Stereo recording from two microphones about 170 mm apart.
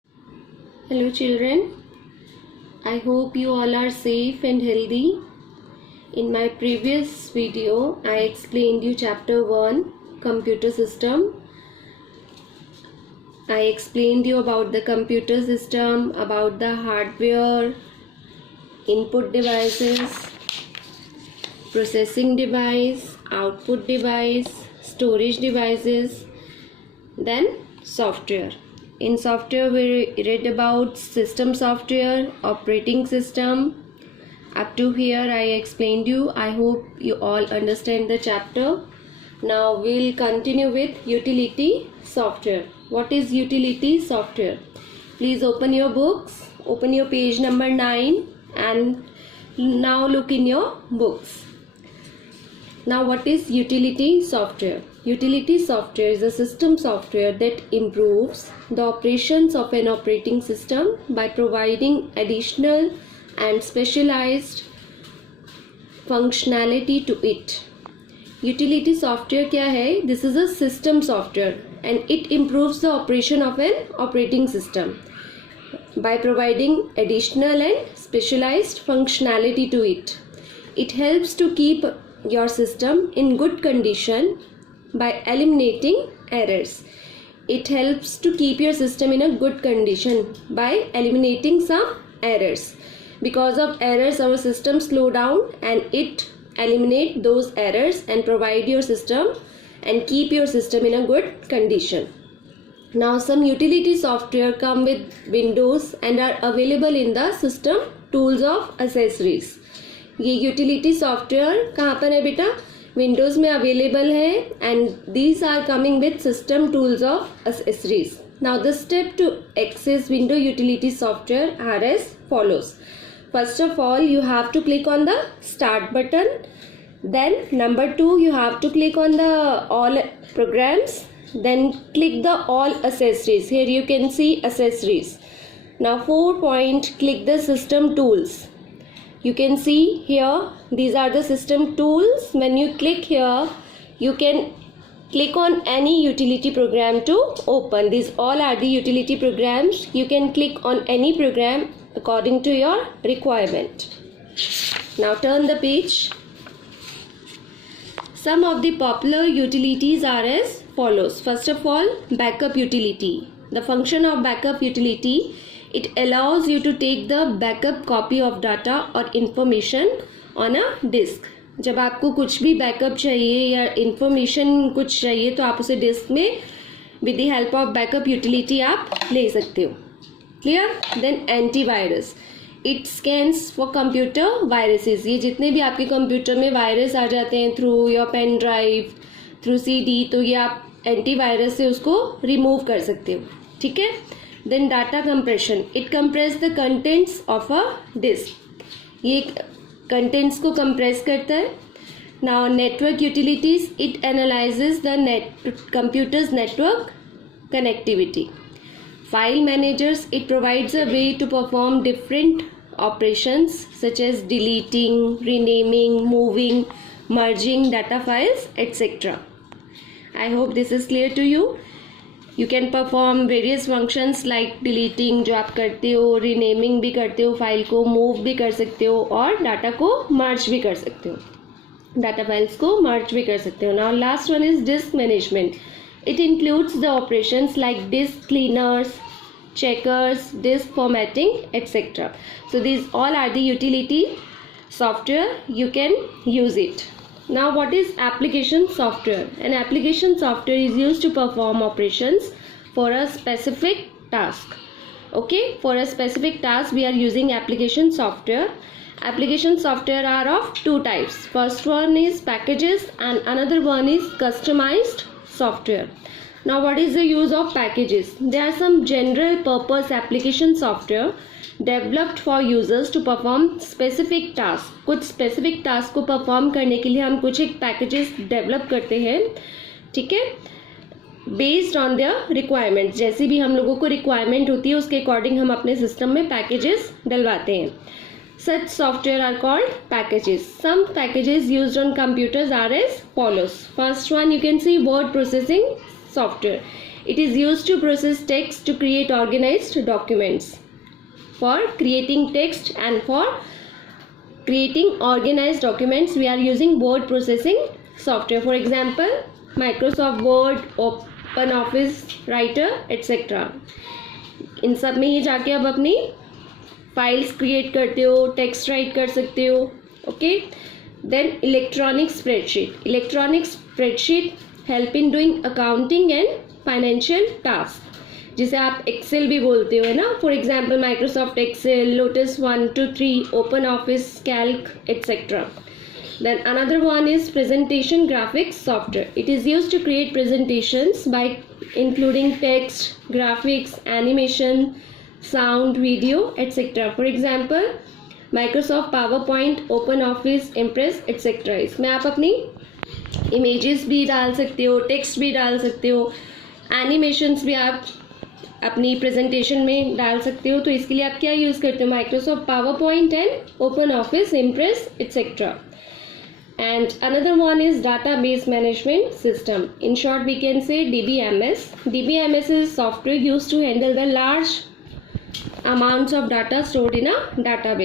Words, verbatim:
Hello children, I hope you all are safe and healthy. In my previous video, I explained you chapter one, computer system. I explained you about the computer system, about the hardware, input devices, processing device, output device, storage devices, then software. In software we read about system software, operating system. Up to here I explained you. I hope you all understand the chapter. Now we'll continue with utility software. What is utility software? Please open your books, open your page number nine and now look in your books. Now what is utility software? Utility software is a system software that improves the operations of an operating system by providing additional and specialized functionality to it. Utility software क्या है? This is a system software and it improves the operation of an operating system by providing additional and specialized functionality to it. It helps to keep your system in good condition by eliminating errors. It helps to keep your system in a good condition by eliminating some errors. Because of errors, our system slow down and it eliminate those errors and provide your system and keep your system in a good condition. Now some utility software come with Windows and are available in the system tools of accessories. ये utility software कहाँ पर है बेटा? Windows में available है and these are coming with system tools of accessories. Now the step to access window utility software are as follows. First of all, you have to click on the start button. Then number two, you have to click on the all programs. Then click the all accessories. Here you can see accessories. Now four point, click the system tools. You can see here these are the system tools. When you click here, you can click on any utility program to open. These all are the utility programs. You can click on any program according to your requirement. Now turn the page. Some of the popular utilities are as follows. First of all, backup utility. The function of backup utility, it allows you to take the backup copy of data or information on a disk. जब आपको कुछ भी backup चाहिए या information कुछ चाहिए तो आप उसे डिस्क में with the help of backup utility आप ले सकते हो. Clear? Then antivirus, it scans for computer viruses. ये जितने भी आपके कंप्यूटर में वायरस आ जाते हैं through your pen drive, through CD, तो ये आप एंटीवायरस से उसको रिमूव कर सकते हो. ठीक है? Then data compression, it compress the contents of a disc. ये कंटेंट्स को कंप्रेस करता है. Now network utilities, it analyses the net computers network connectivity. File managers, it provides a way to perform different operations such as deleting, renaming, moving, merging data files, et cetera. I hope this is clear to you. You can perform various functions like deleting जो आप करते हो, renaming भी करते हो file को, move भी कर सकते हो और डाटा को merge भी कर सकते हो, डाटा फाइल्स को merge भी कर सकते हो. Now last one is disk management. It includes the operations like disk cleaners, checkers, disk formatting, et cetera. So these all are the utility software, you can use it. Now what is application software? An application software is used to perform operations for a specific task. Okay, for a specific task we are using application software. Application software are of two types. First one is packages and another one is customized software. Now what is the use of packages? There are some general purpose application software developed for users to perform specific tasks. कुछ specific task को perform करने के लिए हम कुछ एक packages develop करते हैं, ठीक है, based on their requirements. जैसी भी हम लोगों को requirement होती है उसके according हम अपने system में packages डलवाते हैं. Such software are called packages. Some packages used on computers are as follows. First one, you can see word processing software. It is used to process text to create organized documents. For creating text and for creating organized documents, we are using word processing software. For example, Microsoft Word, OpenOffice Writer, et cetera. इन सब में ही जाके अब अपनी files create करते हो, text right कर सकते हो. Okay, then electronic spreadsheet. Electronic spreadsheet help in doing accounting and financial task, जिसे आप एक्सेल भी बोलते हो, है ना. For example Microsoft Excel, lotus one two three, open office, Calc, etcetera. Then another one is presentation graphics software. It is used to create presentations by including text, graphics, animation, sound, video, et cetera. For example, Microsoft PowerPoint, OpenOffice, Impress, et cetera. इसमें आप अपनी images भी डाल सकते हो, text भी डाल सकते हो, animations भी आप अपनी presentation में डाल सकते हो. तो इसके लिए आप क्या use करते हो? Microsoft PowerPoint and OpenOffice, Impress, et cetera. And another one is database management system. In short, we can say D B M S. D B M S is software used to handle the large amounts of data stored in a database.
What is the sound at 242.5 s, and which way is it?
A woman's voice, 30° right (ahead or behind).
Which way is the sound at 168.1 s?
45° right (ahead or behind).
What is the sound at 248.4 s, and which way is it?
A woman's voice, 40° right (ahead or behind).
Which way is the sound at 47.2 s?
50° right (ahead or behind).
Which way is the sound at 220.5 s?
55° right (ahead or behind).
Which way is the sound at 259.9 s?
30° right (ahead or behind).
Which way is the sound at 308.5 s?
35° right (ahead or behind).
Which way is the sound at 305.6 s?
40° right (ahead or behind).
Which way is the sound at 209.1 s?
50° right (ahead or behind).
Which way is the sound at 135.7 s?
45° right (ahead or behind).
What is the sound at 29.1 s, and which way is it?
Speech, 50° right (ahead or behind).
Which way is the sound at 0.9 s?
45° right (ahead or behind).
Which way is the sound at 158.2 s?
45° right (ahead or behind).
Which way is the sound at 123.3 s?
50° right (ahead or behind).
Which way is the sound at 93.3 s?
50° right (ahead or behind).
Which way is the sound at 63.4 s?
50° right (ahead or behind).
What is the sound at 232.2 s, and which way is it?
Speech, 30° right (ahead or behind).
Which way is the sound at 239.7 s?
30° right (ahead or behind).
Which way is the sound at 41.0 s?
90° right.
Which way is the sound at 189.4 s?
50° right (ahead or behind).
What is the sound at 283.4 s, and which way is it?
A woman's voice, 40° right (ahead or behind).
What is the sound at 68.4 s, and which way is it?
A woman's voice, 55° right (ahead or behind).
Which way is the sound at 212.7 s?
50° right (ahead or behind).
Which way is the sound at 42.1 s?
45° right (ahead or behind).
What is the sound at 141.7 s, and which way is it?
Speech, 55° right (ahead or behind).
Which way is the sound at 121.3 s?
55° right (ahead or behind).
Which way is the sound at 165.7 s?
35° right (ahead or behind).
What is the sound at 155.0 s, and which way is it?
Speech, 50° right (ahead or behind).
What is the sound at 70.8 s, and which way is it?
A woman's voice, 55° right (ahead or behind).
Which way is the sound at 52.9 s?
50° right (ahead or behind).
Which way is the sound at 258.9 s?
30° right (ahead or behind).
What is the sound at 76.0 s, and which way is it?
A woman's voice, 45° right (ahead or behind).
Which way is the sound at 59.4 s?
55° right (ahead or behind).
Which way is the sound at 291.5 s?
35° right (ahead or behind).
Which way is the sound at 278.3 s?
30° right (ahead or behind).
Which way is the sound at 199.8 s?
45° right (ahead or behind).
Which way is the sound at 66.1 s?
55° right (ahead or behind).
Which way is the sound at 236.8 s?
35° right (ahead or behind).